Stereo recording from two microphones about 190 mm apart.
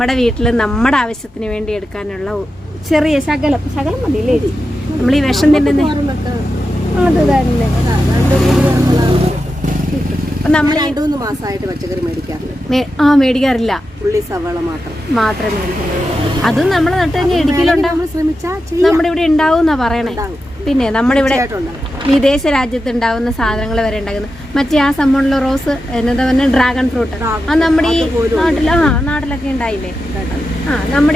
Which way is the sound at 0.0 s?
Centre (ahead or behind).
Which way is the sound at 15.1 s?
Centre (ahead or behind).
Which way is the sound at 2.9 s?
Centre (ahead or behind).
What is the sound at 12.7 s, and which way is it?
A woman's voice, centre (ahead or behind).